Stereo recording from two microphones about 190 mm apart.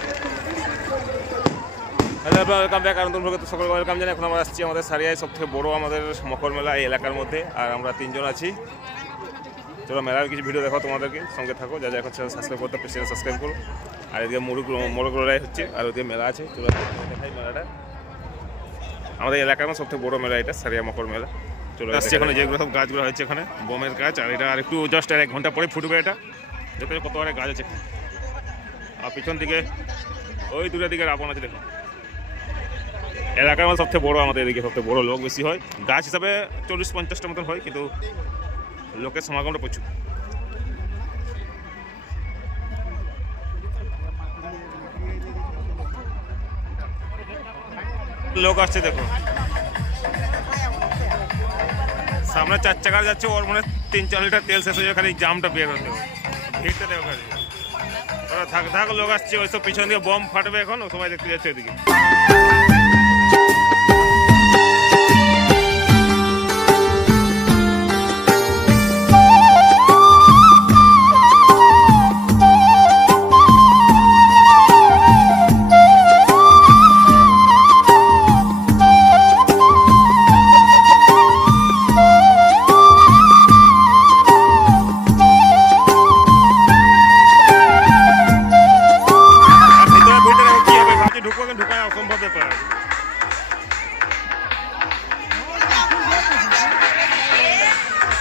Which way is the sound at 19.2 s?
5° right (ahead or behind).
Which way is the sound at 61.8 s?
Centre (ahead or behind).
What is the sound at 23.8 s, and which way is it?
A man's voice, 5° right (ahead or behind).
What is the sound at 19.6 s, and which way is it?
Speech, centre (ahead or behind).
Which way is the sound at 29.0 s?
5° right (ahead or behind).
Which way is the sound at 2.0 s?
10° left (ahead or behind).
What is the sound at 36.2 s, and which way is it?
A man's voice, 20° right (ahead or behind).